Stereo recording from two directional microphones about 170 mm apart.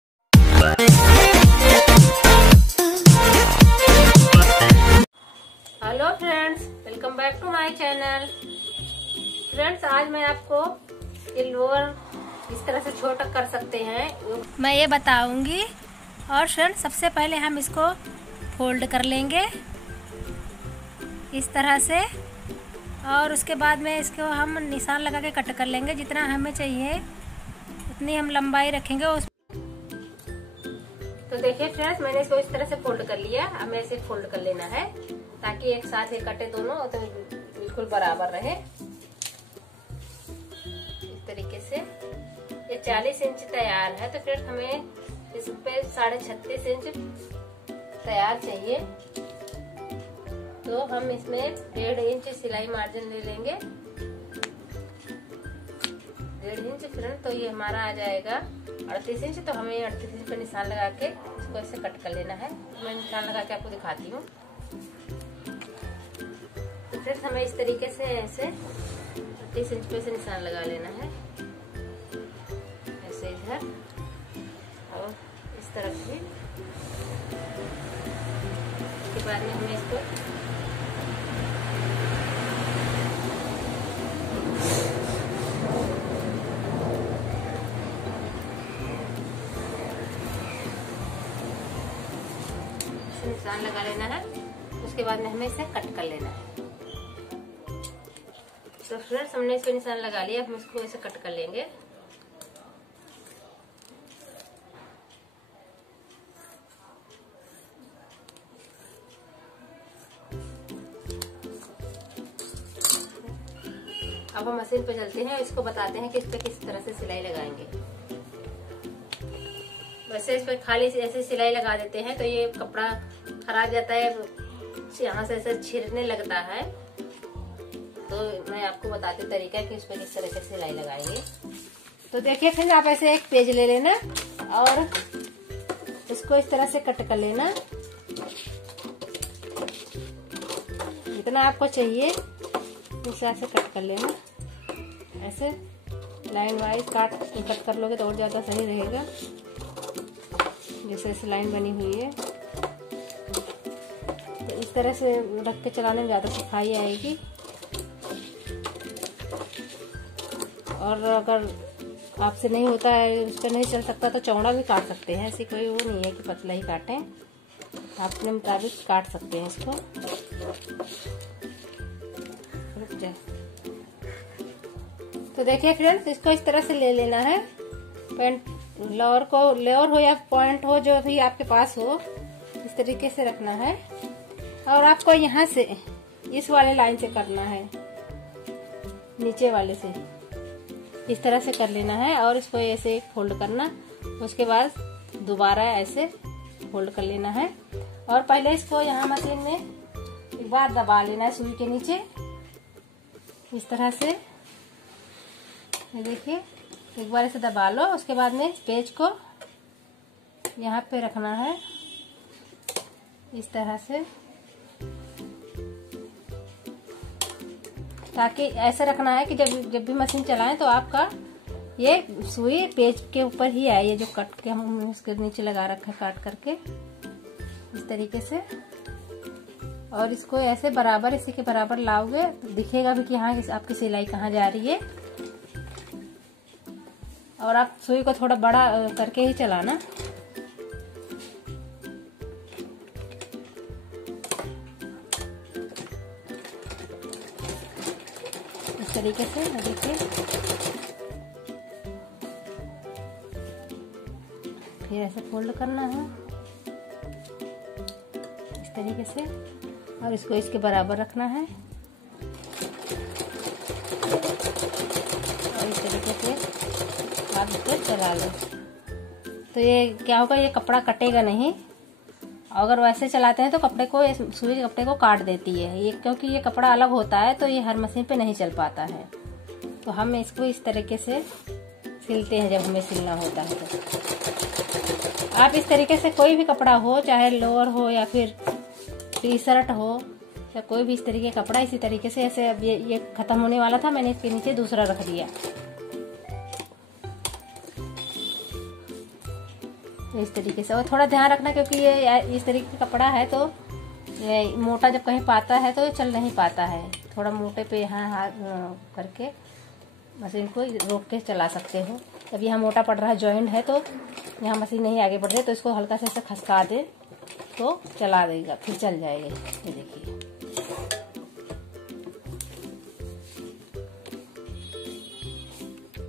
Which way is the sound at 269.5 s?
45° left (ahead or behind).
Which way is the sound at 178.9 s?
45° left (ahead or behind).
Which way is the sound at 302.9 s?
35° left (ahead or behind).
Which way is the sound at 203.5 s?
35° left (ahead or behind).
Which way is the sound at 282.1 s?
40° left (ahead or behind).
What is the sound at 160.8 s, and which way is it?
A woman's voice, 40° left (ahead or behind).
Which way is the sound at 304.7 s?
25° left (ahead or behind).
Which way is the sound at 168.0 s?
45° left (ahead or behind).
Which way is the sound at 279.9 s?
30° left (ahead or behind).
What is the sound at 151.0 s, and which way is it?
A woman's voice, 45° left (ahead or behind).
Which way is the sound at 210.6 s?
25° left (ahead or behind).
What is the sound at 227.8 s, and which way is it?
Speech, 20° left (ahead or behind).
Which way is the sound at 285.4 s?
40° left (ahead or behind).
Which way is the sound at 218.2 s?
25° left (ahead or behind).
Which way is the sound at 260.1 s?
40° left (ahead or behind).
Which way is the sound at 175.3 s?
50° left (ahead or behind).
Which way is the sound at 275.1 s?
35° left (ahead or behind).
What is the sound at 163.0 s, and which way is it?
Speech, 45° left (ahead or behind).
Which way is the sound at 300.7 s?
20° left (ahead or behind).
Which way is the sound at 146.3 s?
40° left (ahead or behind).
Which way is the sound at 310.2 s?
25° left (ahead or behind).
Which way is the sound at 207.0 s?
25° left (ahead or behind).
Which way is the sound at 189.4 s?
40° left (ahead or behind).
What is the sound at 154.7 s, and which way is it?
A woman's voice, 40° left (ahead or behind).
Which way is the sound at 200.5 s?
35° left (ahead or behind).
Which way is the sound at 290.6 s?
30° left (ahead or behind).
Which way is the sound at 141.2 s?
40° left (ahead or behind).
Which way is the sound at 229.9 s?
20° left (ahead or behind).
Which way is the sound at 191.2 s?
35° left (ahead or behind).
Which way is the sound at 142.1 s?
Centre (ahead or behind).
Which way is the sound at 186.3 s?
45° left (ahead or behind).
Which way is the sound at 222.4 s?
30° left (ahead or behind).